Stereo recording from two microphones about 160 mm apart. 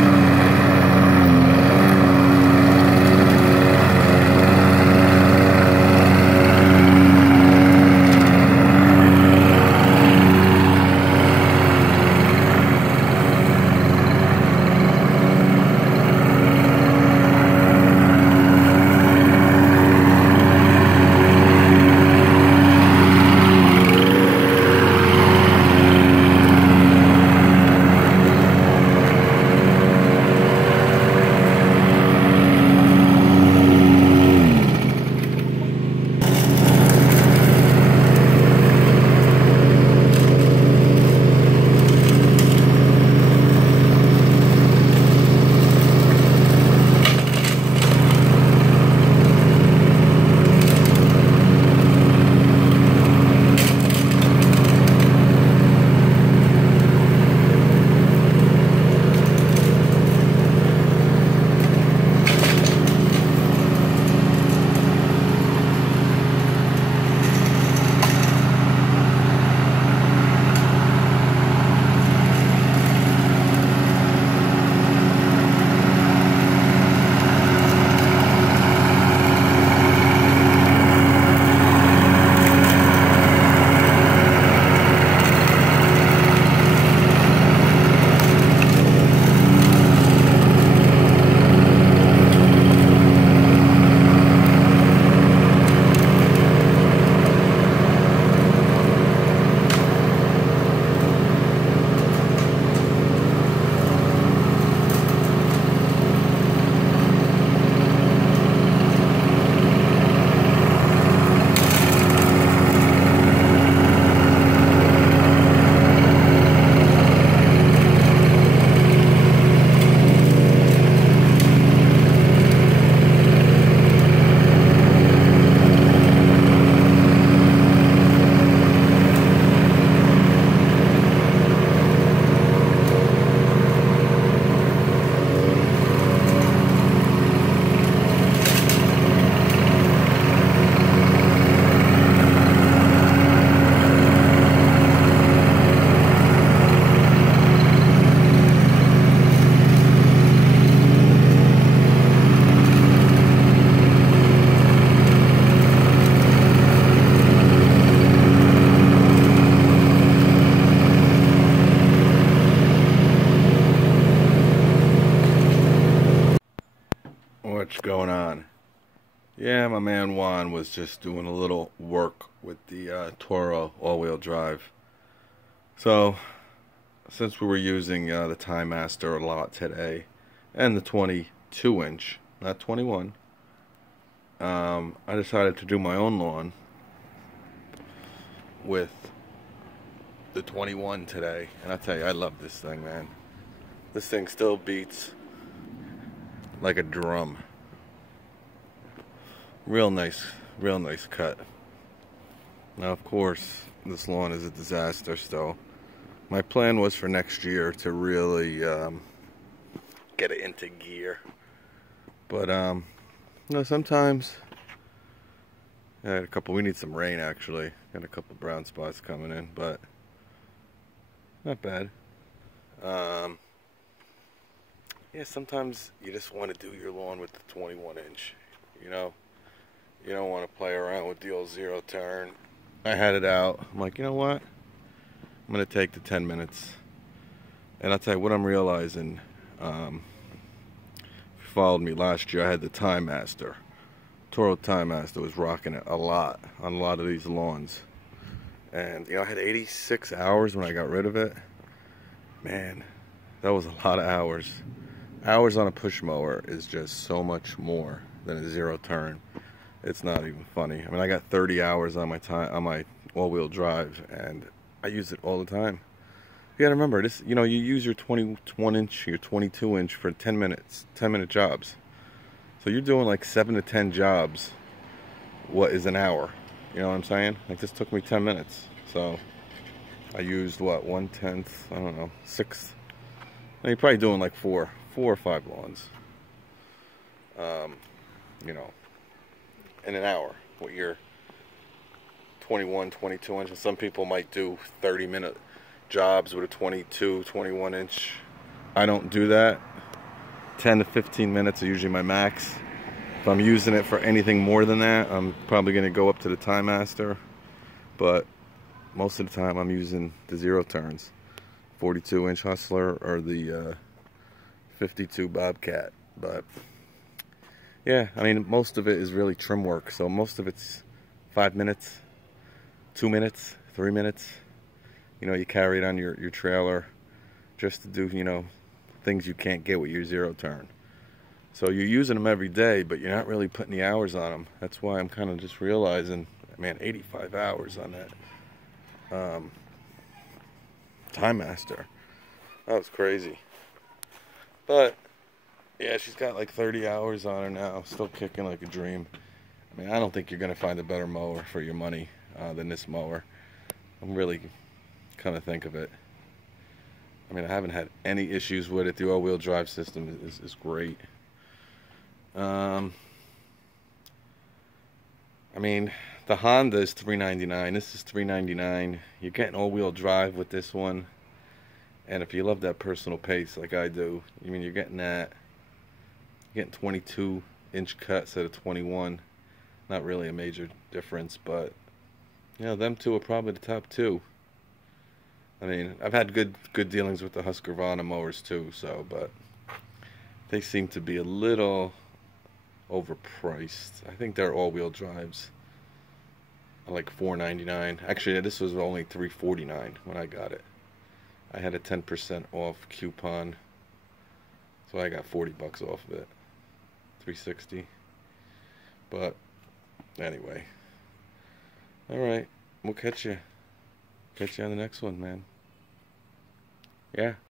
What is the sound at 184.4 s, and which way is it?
Speech, 5° left (ahead or behind).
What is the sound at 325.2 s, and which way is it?
Speech, 10° left (ahead or behind).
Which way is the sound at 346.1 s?
5° left (ahead or behind).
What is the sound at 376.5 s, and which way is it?
Speech, 5° left (ahead or behind).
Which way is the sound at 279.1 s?
55° left (ahead or behind).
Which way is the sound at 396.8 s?
Centre (ahead or behind).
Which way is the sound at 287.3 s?
15° left (ahead or behind).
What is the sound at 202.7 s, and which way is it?
Speech, 10° left (ahead or behind).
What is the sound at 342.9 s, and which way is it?
Speech, 10° left (ahead or behind).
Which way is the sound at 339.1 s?
15° left (ahead or behind).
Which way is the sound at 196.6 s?
5° left (ahead or behind).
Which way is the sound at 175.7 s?
10° left (ahead or behind).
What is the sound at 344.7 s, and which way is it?
Speech, 5° left (ahead or behind).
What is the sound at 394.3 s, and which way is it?
Speech, 5° left (ahead or behind).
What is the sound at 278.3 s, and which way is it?
Speech, 10° left (ahead or behind).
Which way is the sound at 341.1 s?
10° left (ahead or behind).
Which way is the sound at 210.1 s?
15° left (ahead or behind).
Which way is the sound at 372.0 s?
5° left (ahead or behind).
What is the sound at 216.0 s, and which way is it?
Speech, 10° left (ahead or behind).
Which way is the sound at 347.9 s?
Centre (ahead or behind).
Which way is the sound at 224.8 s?
15° left (ahead or behind).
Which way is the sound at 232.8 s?
5° left (ahead or behind).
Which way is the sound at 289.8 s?
5° left (ahead or behind).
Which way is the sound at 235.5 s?
5° left (ahead or behind).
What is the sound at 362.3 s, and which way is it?
Speech, 5° left (ahead or behind).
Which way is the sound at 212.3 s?
15° left (ahead or behind).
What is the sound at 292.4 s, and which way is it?
Speech, 10° left (ahead or behind).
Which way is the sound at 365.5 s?
5° left (ahead or behind).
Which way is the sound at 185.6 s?
5° left (ahead or behind).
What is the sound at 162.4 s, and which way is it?
Vehicle, 5° right (ahead or behind).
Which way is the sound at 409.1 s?
5° left (ahead or behind).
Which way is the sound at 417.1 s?
Centre (ahead or behind).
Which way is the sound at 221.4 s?
10° left (ahead or behind).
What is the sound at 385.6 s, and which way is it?
Speech, 5° left (ahead or behind).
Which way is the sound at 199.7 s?
10° left (ahead or behind).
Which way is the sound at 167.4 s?
5° left (ahead or behind).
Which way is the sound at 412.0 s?
5° left (ahead or behind).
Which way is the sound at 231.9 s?
5° left (ahead or behind).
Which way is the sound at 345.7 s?
5° left (ahead or behind).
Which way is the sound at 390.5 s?
Centre (ahead or behind).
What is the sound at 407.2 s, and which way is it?
Speech, centre (ahead or behind).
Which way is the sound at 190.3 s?
Centre (ahead or behind).